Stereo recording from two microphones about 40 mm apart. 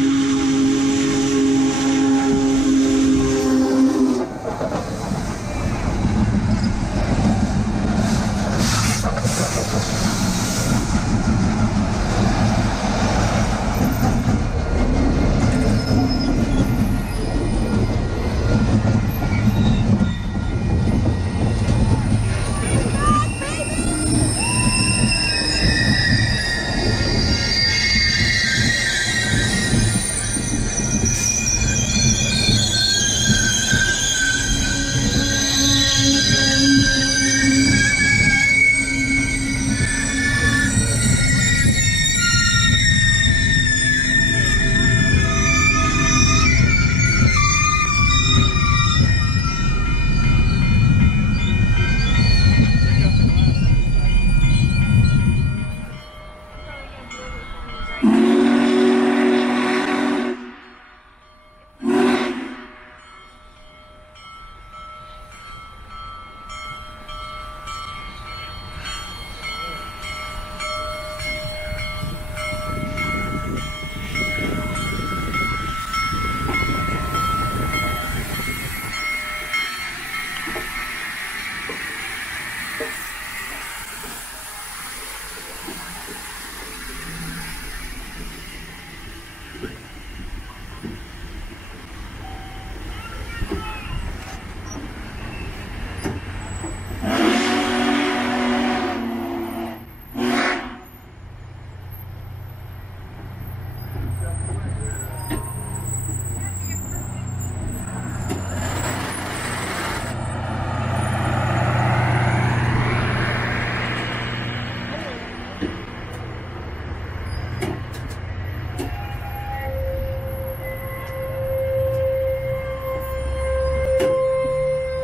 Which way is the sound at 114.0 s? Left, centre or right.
Left.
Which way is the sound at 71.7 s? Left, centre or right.
Left.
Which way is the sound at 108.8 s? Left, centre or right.
Centre.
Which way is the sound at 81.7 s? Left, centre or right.
Centre.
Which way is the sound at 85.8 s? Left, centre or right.
Centre.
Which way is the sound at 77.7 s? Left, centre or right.
Left.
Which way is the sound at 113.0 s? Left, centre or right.
Left.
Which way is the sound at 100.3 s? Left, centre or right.
Centre.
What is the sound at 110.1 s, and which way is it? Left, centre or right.
Vehicle, centre.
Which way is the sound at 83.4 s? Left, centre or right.
Centre.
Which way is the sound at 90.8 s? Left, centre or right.
Left.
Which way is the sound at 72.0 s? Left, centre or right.
Centre.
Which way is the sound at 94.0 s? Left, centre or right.
Centre.